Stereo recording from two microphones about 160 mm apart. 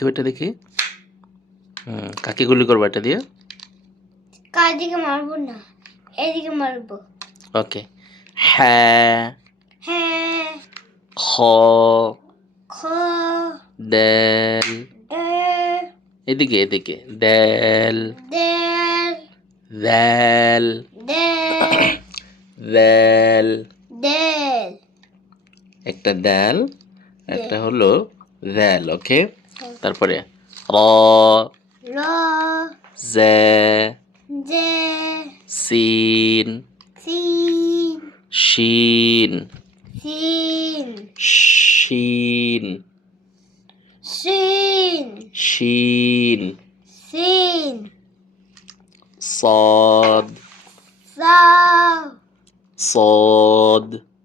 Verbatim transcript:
এবারটা দেখি হুম কাকে গুলি করব এটা দিয়ে কার দিকে মারবো না এদিকে মারবো ওকে হ্যাঁ হ্যাঁ খ খ দেল দেল এদিকে এদিকে দেল দেল দেল দেল দেল দেল একটা দেল একটা হলো দেল ওকে তারপরে র র জে জে সিন সিন শিন শিন শিন শিন শিন শিন صاد صاد صاد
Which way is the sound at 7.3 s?
25° left (ahead or behind).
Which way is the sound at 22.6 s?
90° left.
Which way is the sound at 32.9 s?
35° left (ahead or behind).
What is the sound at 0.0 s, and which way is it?
Speech, 20° left (ahead or behind).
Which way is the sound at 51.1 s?
10° right (ahead or behind).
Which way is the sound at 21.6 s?
60° left (ahead or behind).